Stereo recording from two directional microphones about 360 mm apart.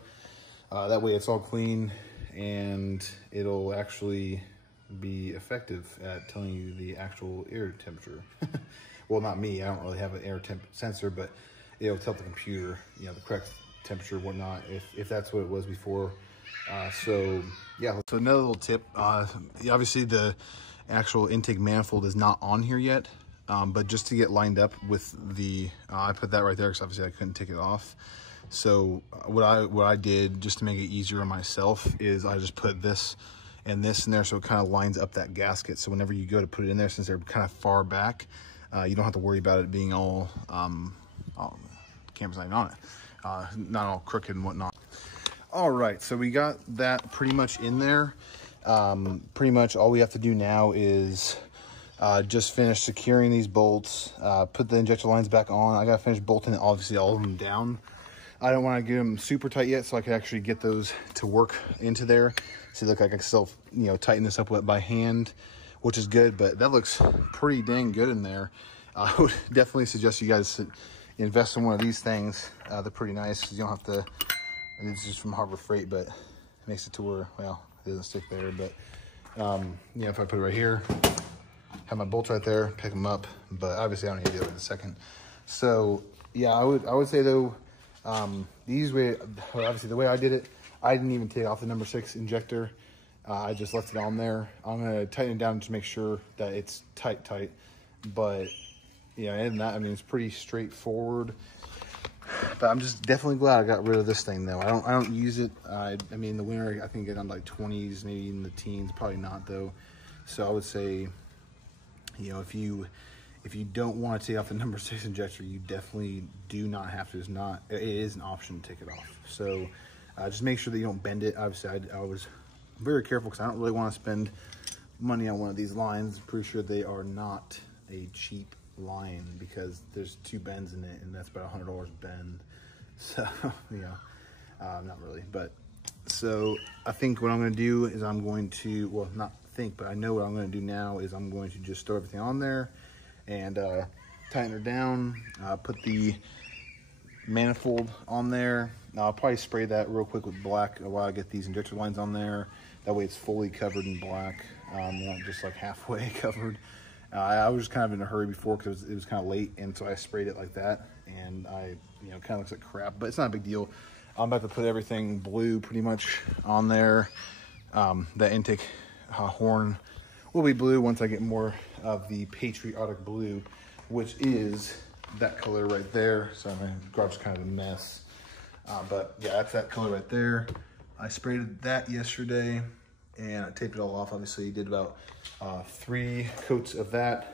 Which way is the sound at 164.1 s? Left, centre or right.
Centre.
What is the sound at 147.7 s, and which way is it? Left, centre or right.
Speech, centre.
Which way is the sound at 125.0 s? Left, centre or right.
Centre.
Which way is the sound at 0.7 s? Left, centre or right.
Centre.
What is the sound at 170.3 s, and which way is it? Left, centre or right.
Speech, centre.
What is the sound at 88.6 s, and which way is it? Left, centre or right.
Speech, centre.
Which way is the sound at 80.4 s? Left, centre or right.
Centre.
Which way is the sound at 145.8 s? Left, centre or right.
Left.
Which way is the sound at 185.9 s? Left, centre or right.
Centre.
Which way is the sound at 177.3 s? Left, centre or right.
Left.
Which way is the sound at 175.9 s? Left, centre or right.
Centre.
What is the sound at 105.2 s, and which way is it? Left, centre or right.
Speech, left.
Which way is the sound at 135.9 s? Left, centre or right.
Centre.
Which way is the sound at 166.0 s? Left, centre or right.
Left.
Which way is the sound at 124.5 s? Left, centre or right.
Right.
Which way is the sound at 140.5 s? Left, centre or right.
Centre.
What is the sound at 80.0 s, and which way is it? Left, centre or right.
Speech, left.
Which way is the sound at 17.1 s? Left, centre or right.
Centre.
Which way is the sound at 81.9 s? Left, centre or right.
Centre.